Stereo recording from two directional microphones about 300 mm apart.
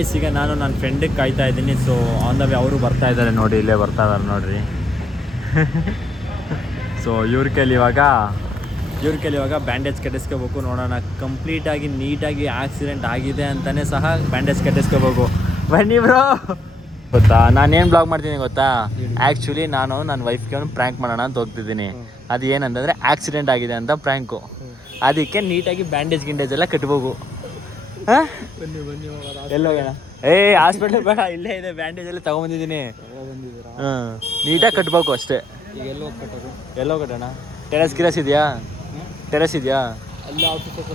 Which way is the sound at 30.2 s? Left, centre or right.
Centre.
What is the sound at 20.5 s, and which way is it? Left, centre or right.
A man's voice, centre.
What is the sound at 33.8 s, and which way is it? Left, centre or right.
A man's voice, centre.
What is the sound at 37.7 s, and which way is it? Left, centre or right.
A man's voice, centre.